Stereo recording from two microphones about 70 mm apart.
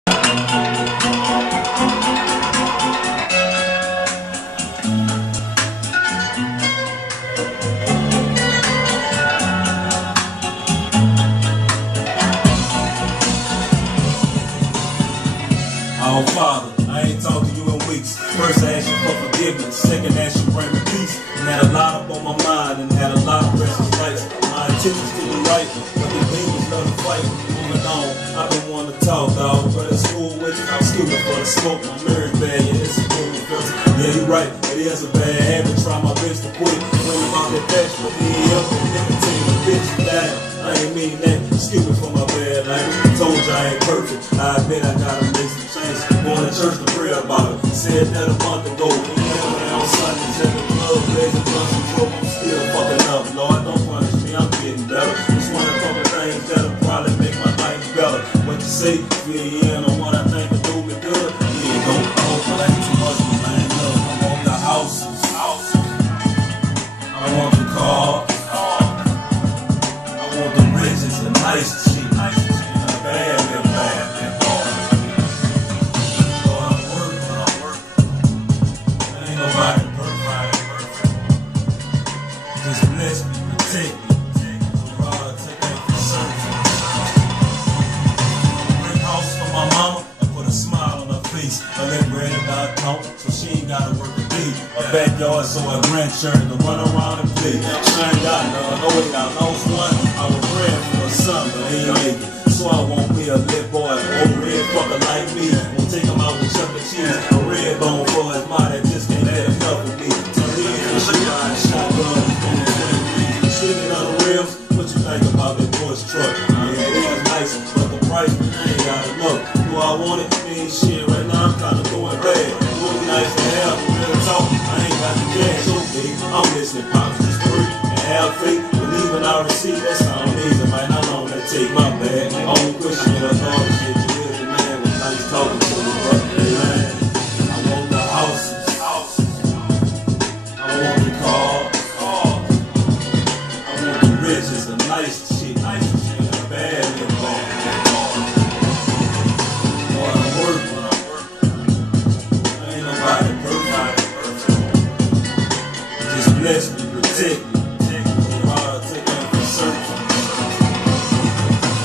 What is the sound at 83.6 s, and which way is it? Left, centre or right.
Music, right.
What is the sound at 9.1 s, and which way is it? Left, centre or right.
Music, left.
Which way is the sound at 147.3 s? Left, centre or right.
Centre.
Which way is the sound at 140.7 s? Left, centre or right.
Left.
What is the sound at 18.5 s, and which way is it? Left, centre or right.
Music, centre.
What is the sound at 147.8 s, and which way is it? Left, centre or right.
Music, left.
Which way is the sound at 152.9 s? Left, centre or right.
Centre.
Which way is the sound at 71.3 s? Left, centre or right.
Left.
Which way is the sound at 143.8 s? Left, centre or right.
Centre.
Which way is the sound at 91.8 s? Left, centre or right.
Right.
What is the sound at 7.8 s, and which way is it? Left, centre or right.
Organ, left.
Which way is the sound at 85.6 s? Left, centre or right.
Right.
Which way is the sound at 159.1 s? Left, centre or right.
Left.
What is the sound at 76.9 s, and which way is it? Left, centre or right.
Music, right.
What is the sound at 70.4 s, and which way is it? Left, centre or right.
Music, left.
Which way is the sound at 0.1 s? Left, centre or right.
Centre.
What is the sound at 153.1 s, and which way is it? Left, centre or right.
Music, left.